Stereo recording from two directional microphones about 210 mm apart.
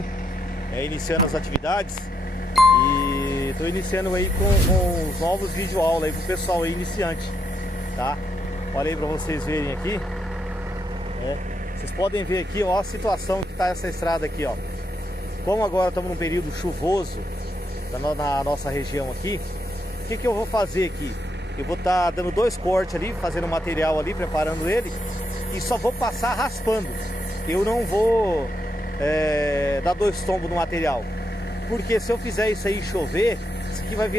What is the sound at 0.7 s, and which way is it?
Speech, 15° left (ahead or behind).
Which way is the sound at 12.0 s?
15° left (ahead or behind).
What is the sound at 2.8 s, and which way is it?
Music, 15° left (ahead or behind).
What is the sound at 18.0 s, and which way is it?
Speech, 15° left (ahead or behind).